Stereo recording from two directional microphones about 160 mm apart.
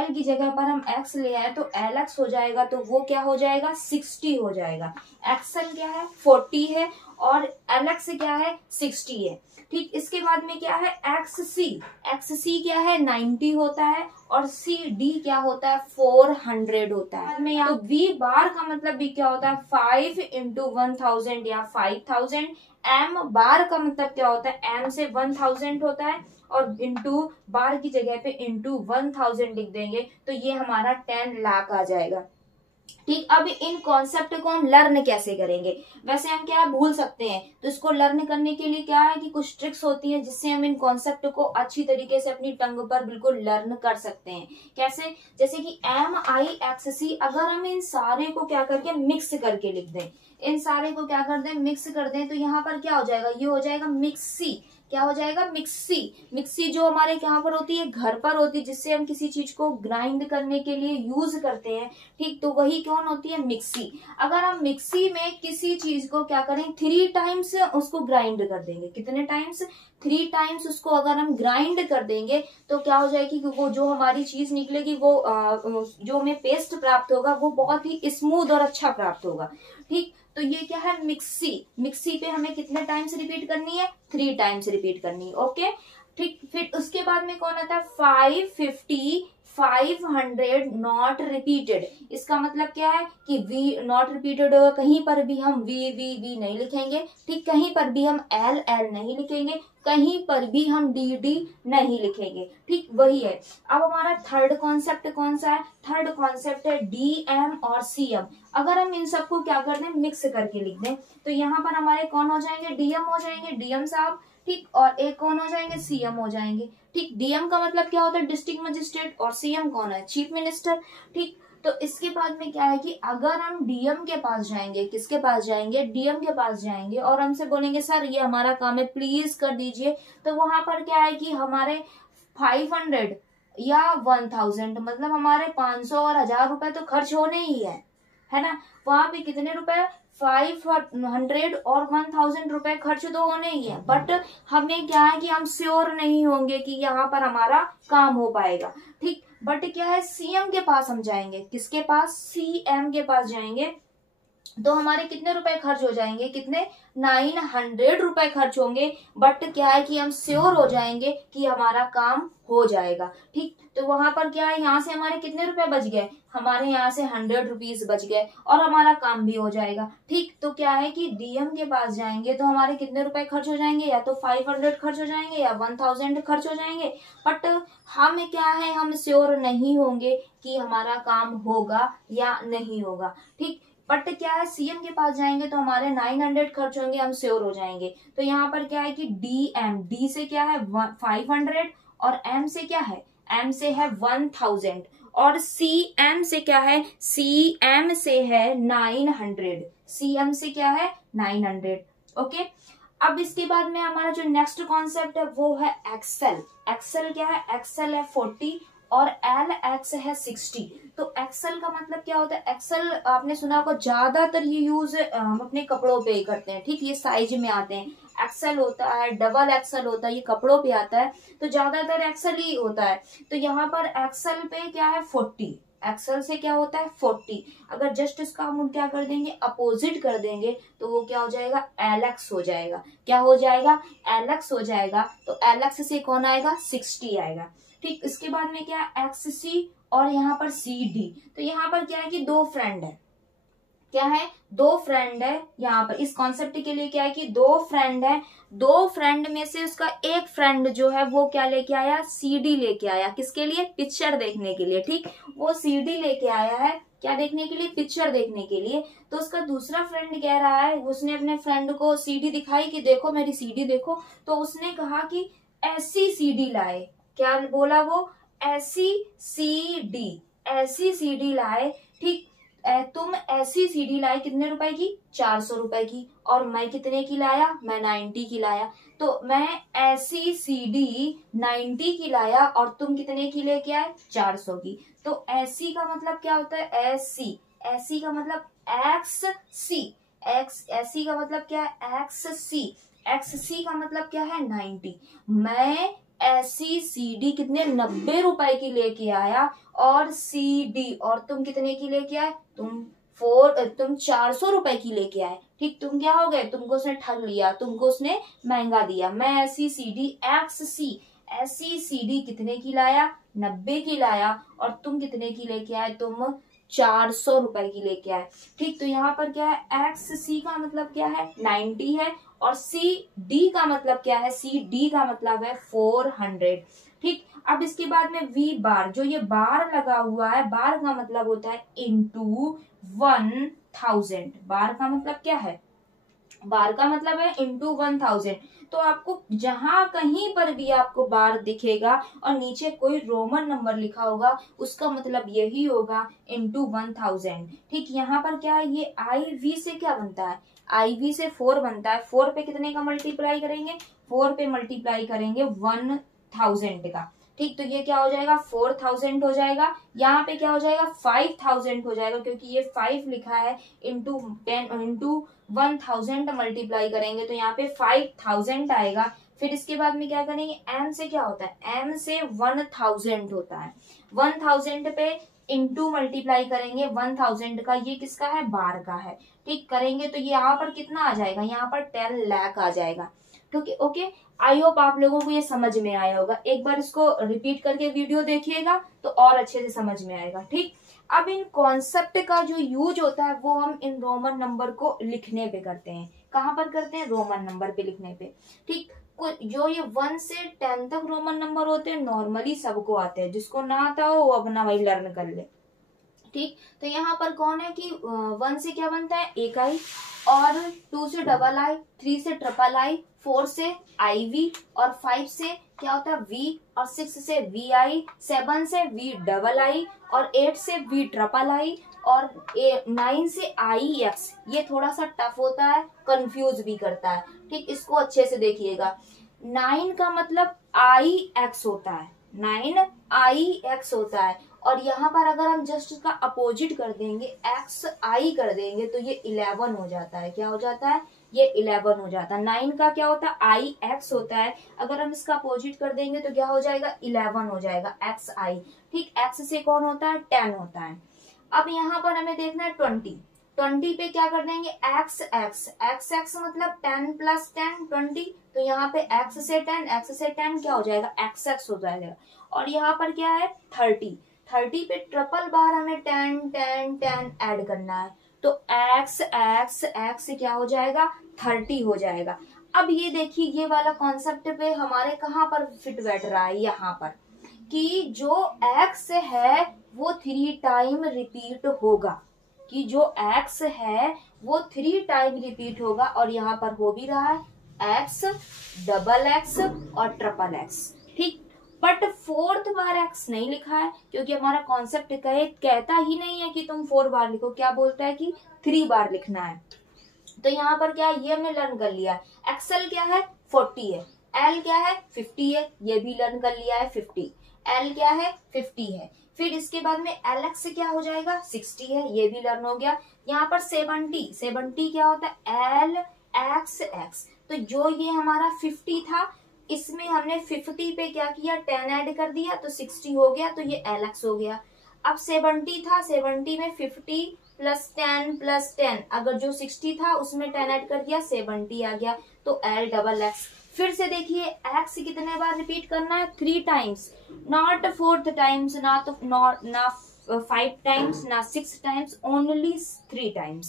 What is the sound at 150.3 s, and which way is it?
A woman's voice, 20° right (ahead or behind).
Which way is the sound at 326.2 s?
35° right (ahead or behind).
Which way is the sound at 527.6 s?
10° left (ahead or behind).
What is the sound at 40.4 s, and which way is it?
A woman's voice, 40° right (ahead or behind).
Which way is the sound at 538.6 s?
35° left (ahead or behind).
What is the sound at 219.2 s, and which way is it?
Speech, 25° right (ahead or behind).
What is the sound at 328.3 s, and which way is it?
A woman's voice, 25° right (ahead or behind).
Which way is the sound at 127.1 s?
35° right (ahead or behind).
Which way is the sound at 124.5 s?
25° right (ahead or behind).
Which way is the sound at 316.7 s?
35° right (ahead or behind).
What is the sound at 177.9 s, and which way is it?
A woman's voice, 30° right (ahead or behind).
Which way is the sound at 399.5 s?
5° left (ahead or behind).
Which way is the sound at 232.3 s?
20° right (ahead or behind).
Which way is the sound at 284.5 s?
25° right (ahead or behind).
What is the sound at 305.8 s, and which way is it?
A woman's voice, 25° right (ahead or behind).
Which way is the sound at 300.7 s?
10° right (ahead or behind).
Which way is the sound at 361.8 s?
20° right (ahead or behind).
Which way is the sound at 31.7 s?
25° right (ahead or behind).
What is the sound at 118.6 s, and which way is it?
A woman's voice, 35° right (ahead or behind).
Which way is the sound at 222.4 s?
30° right (ahead or behind).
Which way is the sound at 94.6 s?
35° right (ahead or behind).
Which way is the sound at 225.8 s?
30° right (ahead or behind).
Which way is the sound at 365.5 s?
20° right (ahead or behind).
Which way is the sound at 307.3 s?
30° right (ahead or behind).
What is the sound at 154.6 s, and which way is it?
Speech, 20° right (ahead or behind).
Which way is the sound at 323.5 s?
35° right (ahead or behind).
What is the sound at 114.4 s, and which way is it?
A woman's voice, 20° right (ahead or behind).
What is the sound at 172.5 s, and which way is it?
A woman's voice, 30° right (ahead or behind).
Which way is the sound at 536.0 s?
30° left (ahead or behind).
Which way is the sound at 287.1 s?
15° right (ahead or behind).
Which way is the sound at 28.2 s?
15° right (ahead or behind).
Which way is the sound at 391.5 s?
20° left (ahead or behind).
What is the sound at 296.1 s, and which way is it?
A woman's voice, 30° right (ahead or behind).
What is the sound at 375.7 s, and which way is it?
A woman's voice, 10° right (ahead or behind).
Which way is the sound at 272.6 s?
25° right (ahead or behind).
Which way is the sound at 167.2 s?
30° right (ahead or behind).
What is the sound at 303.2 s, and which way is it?
A woman's voice, 20° right (ahead or behind).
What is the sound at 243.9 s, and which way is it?
A woman's voice, 20° right (ahead or behind).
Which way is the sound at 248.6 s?
Centre (ahead or behind).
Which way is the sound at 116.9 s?
30° right (ahead or behind).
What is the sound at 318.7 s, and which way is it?
A woman's voice, 20° right (ahead or behind).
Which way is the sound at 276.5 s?
20° right (ahead or behind).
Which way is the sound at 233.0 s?
30° right (ahead or behind).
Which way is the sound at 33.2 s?
35° right (ahead or behind).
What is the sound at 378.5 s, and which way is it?
A woman's voice, 10° right (ahead or behind).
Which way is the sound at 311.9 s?
20° right (ahead or behind).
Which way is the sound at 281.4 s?
30° right (ahead or behind).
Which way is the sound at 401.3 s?
35° left (ahead or behind).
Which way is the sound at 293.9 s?
15° right (ahead or behind).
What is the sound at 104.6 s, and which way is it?
Speech, 35° right (ahead or behind).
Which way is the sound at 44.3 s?
15° right (ahead or behind).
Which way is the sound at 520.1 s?
10° left (ahead or behind).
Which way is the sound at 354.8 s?
25° right (ahead or behind).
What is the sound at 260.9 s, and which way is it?
A woman's voice, 30° right (ahead or behind).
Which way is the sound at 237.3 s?
20° right (ahead or behind).